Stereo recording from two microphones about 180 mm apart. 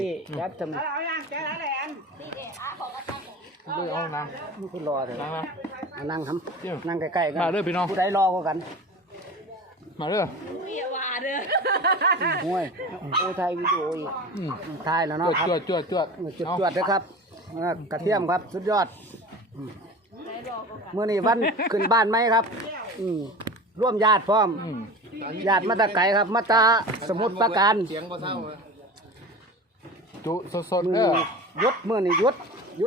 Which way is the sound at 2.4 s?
15° left (ahead or behind).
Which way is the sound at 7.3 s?
5° left (ahead or behind).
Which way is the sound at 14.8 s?
20° right (ahead or behind).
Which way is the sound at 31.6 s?
20° right (ahead or behind).